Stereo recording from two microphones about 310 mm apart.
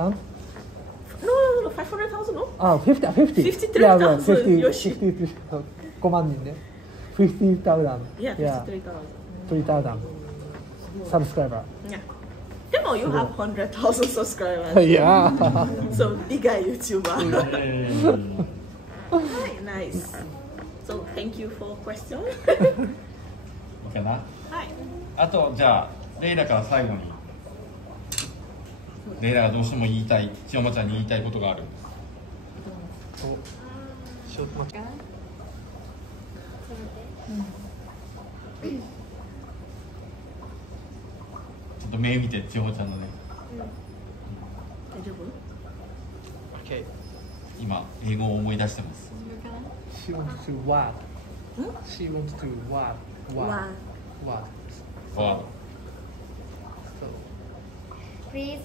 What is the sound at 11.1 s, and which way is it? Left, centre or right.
A woman's voice, centre.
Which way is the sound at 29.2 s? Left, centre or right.
Left.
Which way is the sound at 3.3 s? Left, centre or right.
Centre.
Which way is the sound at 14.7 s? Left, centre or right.
Centre.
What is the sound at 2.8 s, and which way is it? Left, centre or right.
A woman's voice, centre.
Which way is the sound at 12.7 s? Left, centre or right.
Centre.